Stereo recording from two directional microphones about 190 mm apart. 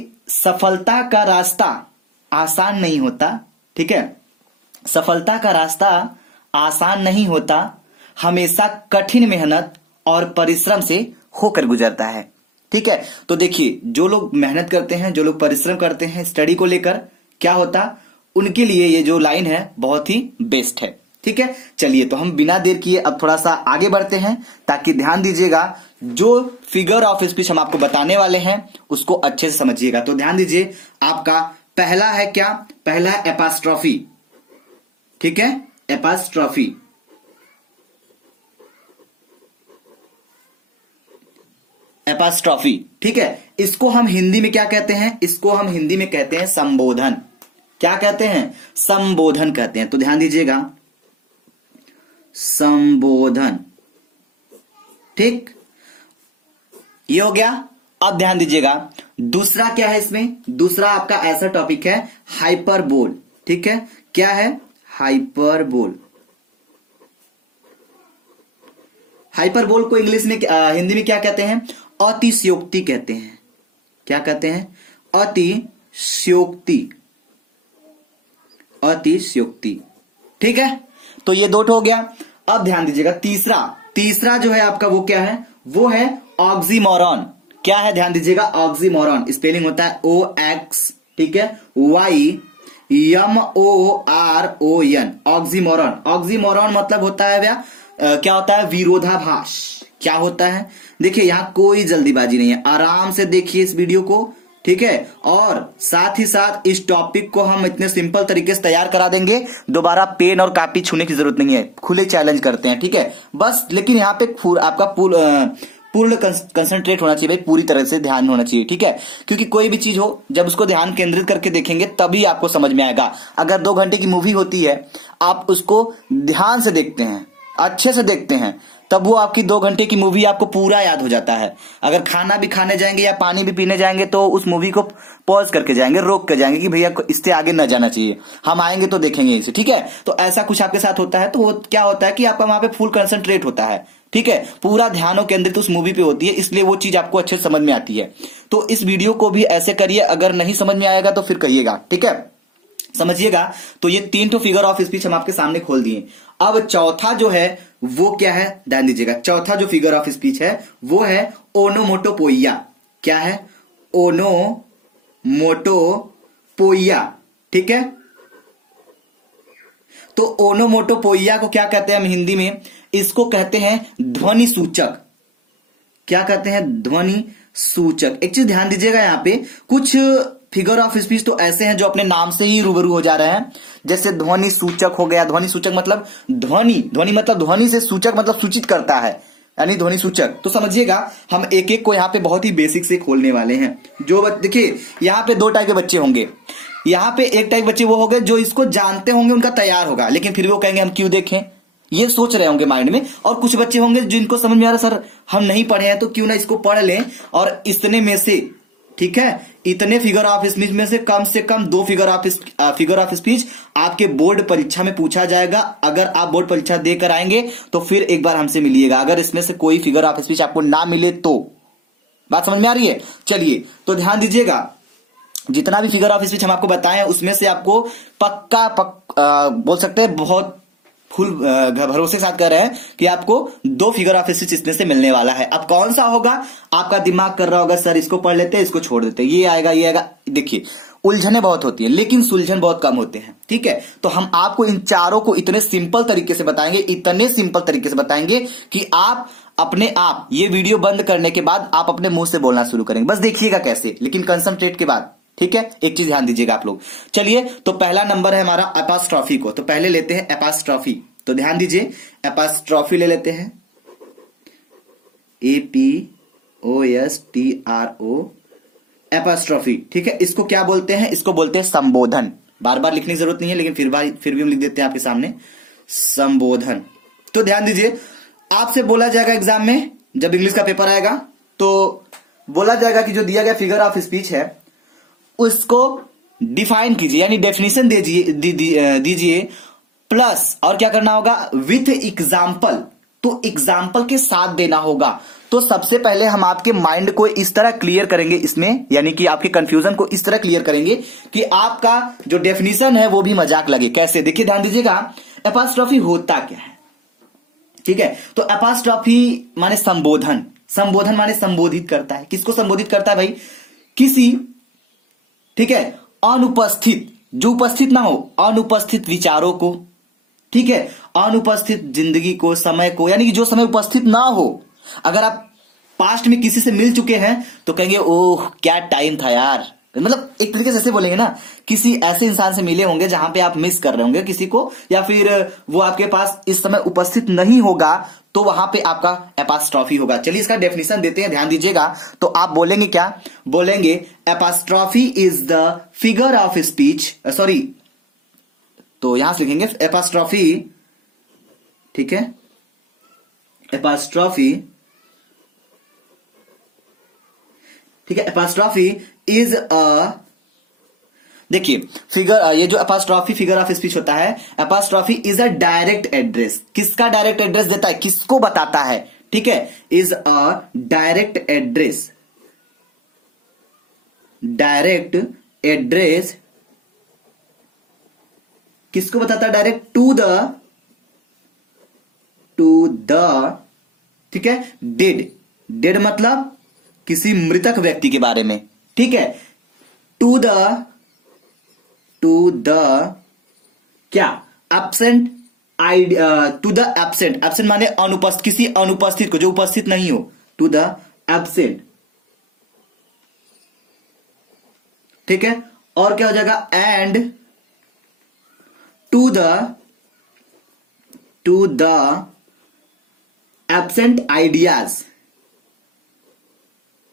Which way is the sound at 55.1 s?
50° right (ahead or behind).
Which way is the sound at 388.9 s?
40° right (ahead or behind).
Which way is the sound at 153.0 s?
35° right (ahead or behind).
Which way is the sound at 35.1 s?
50° right (ahead or behind).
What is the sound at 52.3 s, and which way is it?
Speech, 50° right (ahead or behind).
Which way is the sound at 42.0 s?
45° right (ahead or behind).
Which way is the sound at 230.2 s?
40° right (ahead or behind).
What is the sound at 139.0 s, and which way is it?
Speech, 25° right (ahead or behind).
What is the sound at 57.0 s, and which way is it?
Speech, 45° right (ahead or behind).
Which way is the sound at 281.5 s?
30° right (ahead or behind).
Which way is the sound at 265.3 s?
50° right (ahead or behind).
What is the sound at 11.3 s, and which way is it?
Speech, 15° right (ahead or behind).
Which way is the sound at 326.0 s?
40° right (ahead or behind).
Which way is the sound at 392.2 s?
50° right (ahead or behind).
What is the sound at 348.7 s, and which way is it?
Speech, 30° right (ahead or behind).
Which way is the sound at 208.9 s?
45° right (ahead or behind).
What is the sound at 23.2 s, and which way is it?
Speech, 20° right (ahead or behind).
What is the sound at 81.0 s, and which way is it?
Speech, 25° right (ahead or behind).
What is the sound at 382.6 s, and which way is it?
Speech, 55° right (ahead or behind).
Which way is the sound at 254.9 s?
20° right (ahead or behind).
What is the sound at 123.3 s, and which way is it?
Speech, 20° right (ahead or behind).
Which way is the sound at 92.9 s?
50° right (ahead or behind).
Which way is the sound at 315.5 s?
40° right (ahead or behind).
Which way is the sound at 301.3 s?
35° right (ahead or behind).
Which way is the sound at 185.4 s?
25° right (ahead or behind).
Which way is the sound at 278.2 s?
45° right (ahead or behind).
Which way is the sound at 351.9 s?
55° right (ahead or behind).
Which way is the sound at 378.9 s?
55° right (ahead or behind).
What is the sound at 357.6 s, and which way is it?
Speech, 55° right (ahead or behind).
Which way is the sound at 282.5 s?
15° right (ahead or behind).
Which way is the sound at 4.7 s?
25° right (ahead or behind).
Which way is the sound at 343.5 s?
35° right (ahead or behind).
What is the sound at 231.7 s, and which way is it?
Speech, 35° right (ahead or behind).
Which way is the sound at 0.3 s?
35° right (ahead or behind).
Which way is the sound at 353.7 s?
60° right (ahead or behind).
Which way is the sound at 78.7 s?
55° right (ahead or behind).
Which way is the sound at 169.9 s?
50° right (ahead or behind).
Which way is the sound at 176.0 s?
50° right (ahead or behind).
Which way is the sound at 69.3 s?
50° right (ahead or behind).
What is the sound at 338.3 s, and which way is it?
A woman's voice, 30° right (ahead or behind).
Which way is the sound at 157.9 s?
55° right (ahead or behind).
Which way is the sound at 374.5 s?
50° right (ahead or behind).